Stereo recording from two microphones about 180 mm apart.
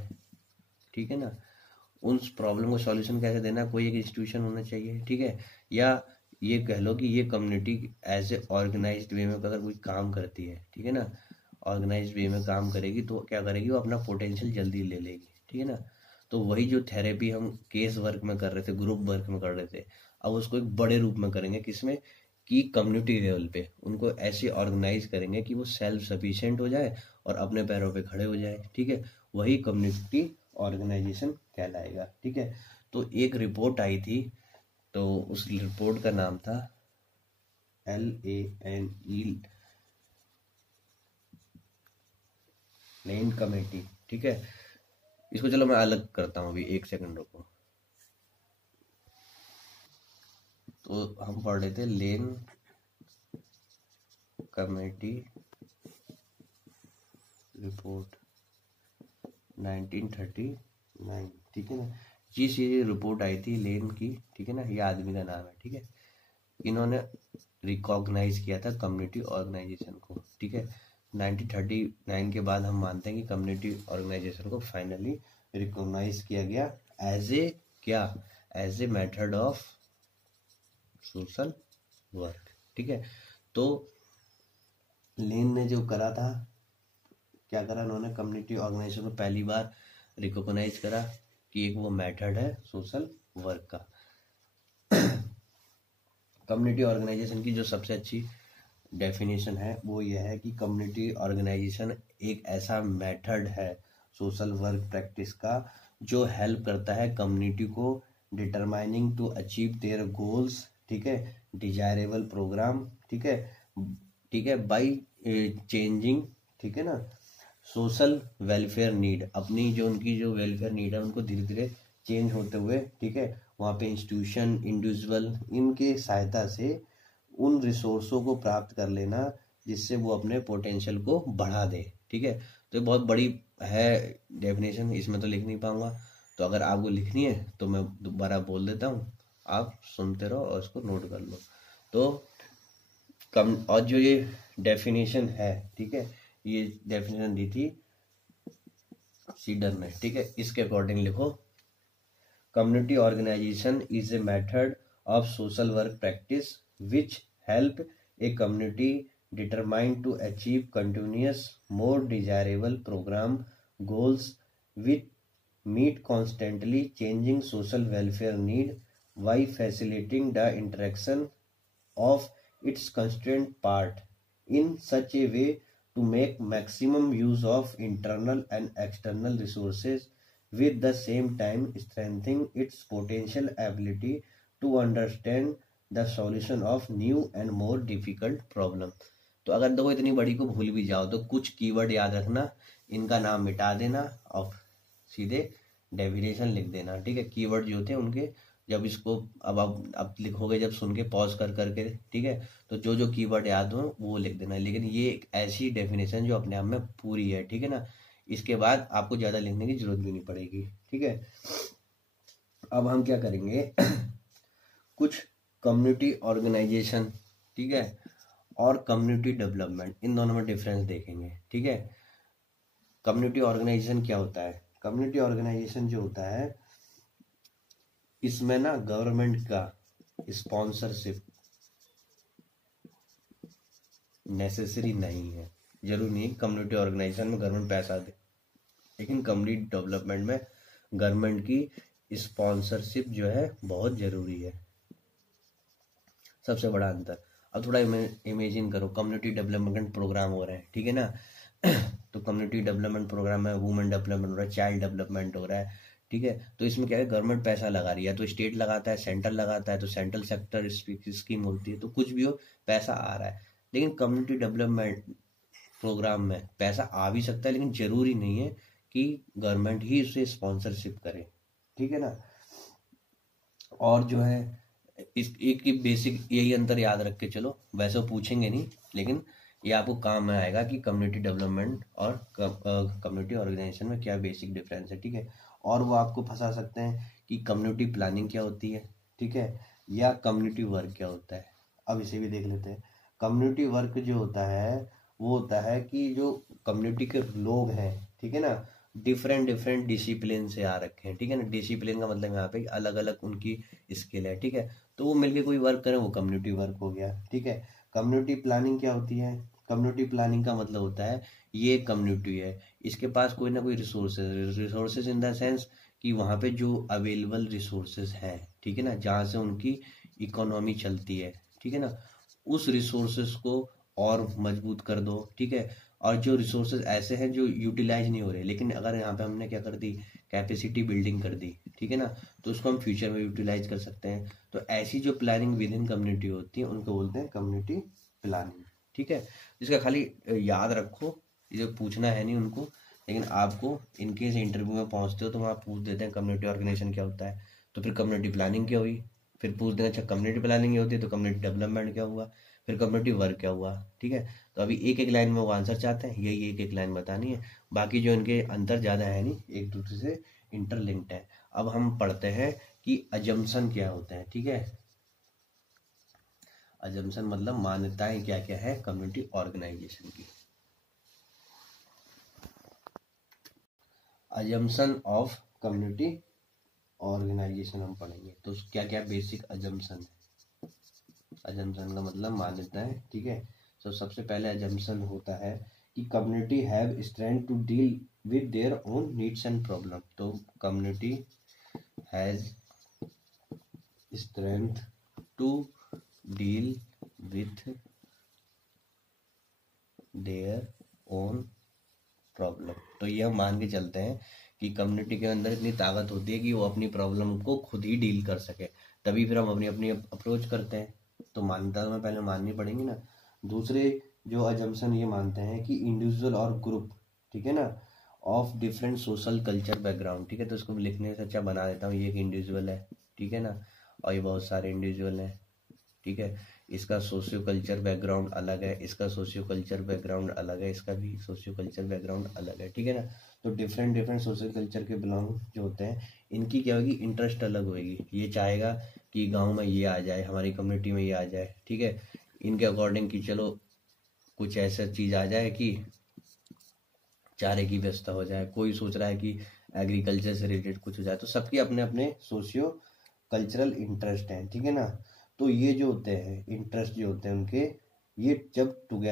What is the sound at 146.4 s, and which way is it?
Speech, 60° left (ahead or behind).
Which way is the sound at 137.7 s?
50° left (ahead or behind).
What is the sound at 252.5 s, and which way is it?
Speech, 55° left (ahead or behind).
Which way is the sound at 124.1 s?
45° left (ahead or behind).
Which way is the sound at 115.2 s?
50° left (ahead or behind).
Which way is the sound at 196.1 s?
55° left (ahead or behind).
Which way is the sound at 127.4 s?
45° left (ahead or behind).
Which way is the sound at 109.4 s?
45° left (ahead or behind).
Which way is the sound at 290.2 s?
45° left (ahead or behind).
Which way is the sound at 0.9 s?
50° left (ahead or behind).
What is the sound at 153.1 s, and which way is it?
Speech, 50° left (ahead or behind).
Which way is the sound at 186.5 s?
30° left (ahead or behind).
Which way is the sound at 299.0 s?
50° left (ahead or behind).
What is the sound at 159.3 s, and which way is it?
Speech, 50° left (ahead or behind).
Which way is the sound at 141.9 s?
50° left (ahead or behind).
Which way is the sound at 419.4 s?
40° left (ahead or behind).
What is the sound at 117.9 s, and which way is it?
Speech, 45° left (ahead or behind).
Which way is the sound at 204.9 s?
50° left (ahead or behind).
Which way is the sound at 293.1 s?
45° left (ahead or behind).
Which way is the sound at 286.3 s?
45° left (ahead or behind).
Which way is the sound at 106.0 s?
40° left (ahead or behind).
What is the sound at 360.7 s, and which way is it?
Speech, 50° left (ahead or behind).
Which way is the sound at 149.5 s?
55° left (ahead or behind).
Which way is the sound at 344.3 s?
45° left (ahead or behind).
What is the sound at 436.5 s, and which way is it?
Speech, 45° left (ahead or behind).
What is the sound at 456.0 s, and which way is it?
Speech, 45° left (ahead or behind).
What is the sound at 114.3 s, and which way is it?
Speech, 45° left (ahead or behind).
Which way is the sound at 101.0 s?
50° left (ahead or behind).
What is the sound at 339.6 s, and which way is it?
Speech, 50° left (ahead or behind).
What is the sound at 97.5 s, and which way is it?
Speech, 50° left (ahead or behind).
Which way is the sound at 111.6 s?
10° left (ahead or behind).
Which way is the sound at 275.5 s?
50° left (ahead or behind).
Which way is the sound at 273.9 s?
45° left (ahead or behind).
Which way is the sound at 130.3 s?
45° left (ahead or behind).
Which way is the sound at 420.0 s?
50° left (ahead or behind).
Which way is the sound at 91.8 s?
50° left (ahead or behind).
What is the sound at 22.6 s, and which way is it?
Speech, 50° left (ahead or behind).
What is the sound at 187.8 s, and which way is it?
Speech, 50° left (ahead or behind).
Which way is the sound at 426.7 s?
50° left (ahead or behind).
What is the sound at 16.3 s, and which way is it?
Speech, 50° left (ahead or behind).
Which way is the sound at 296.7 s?
45° left (ahead or behind).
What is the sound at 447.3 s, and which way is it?
Speech, 50° left (ahead or behind).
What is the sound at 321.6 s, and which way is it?
Speech, 50° left (ahead or behind).